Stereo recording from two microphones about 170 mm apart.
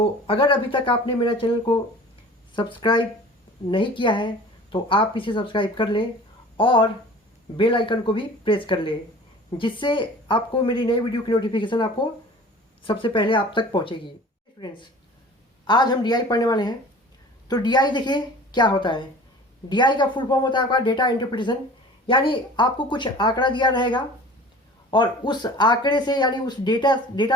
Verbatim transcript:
तो अगर अभी तक आपने मेरा चैनल को सब्सक्राइब नहीं किया है तो आप इसे सब्सक्राइब कर लें और बेल आइकन को भी प्रेस कर लें, जिससे आपको मेरी नई वीडियो की नोटिफिकेशन आपको सबसे पहले आप तक पहुंचेगी। फ्रेंड्स, आज हम डी आई पढ़ने वाले हैं। तो डी आई देखिए क्या होता है। डी आई का फुल फॉर्म होता है आपका डेटा इंटरप्रिटेशन, यानी आपको कुछ आंकड़ा दिया रहेगा और उस आंकड़े से यानी उस डेटा डेटा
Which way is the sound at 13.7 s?
30° left (ahead or behind).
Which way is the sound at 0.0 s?
30° left (ahead or behind).